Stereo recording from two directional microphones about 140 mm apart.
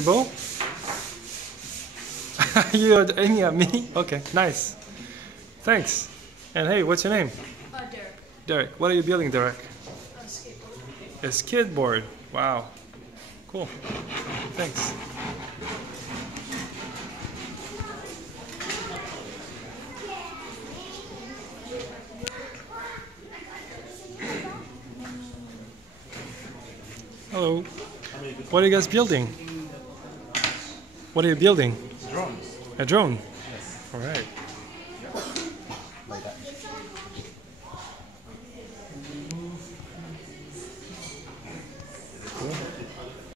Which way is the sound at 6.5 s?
20° right (ahead or behind).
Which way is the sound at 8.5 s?
20° right (ahead or behind).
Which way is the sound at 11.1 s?
15° right (ahead or behind).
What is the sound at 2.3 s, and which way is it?
Speech, 15° right (ahead or behind).